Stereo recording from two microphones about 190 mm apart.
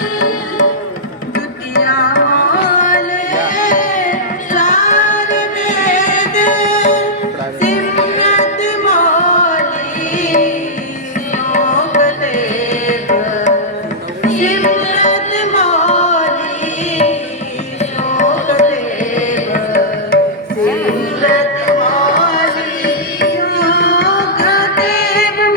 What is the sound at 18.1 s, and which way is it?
Music, 40° left (ahead or behind).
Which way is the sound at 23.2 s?
55° left (ahead or behind).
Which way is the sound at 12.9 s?
40° left (ahead or behind).